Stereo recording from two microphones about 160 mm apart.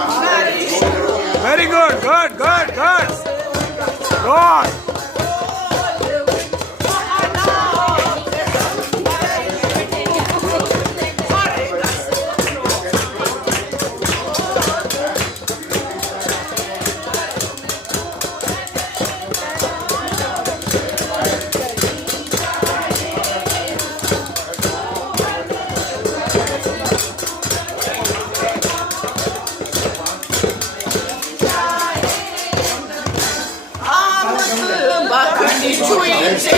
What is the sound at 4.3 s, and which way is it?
Speech, 10° right (ahead or behind).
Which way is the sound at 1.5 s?
10° right (ahead or behind).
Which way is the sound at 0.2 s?
20° right (ahead or behind).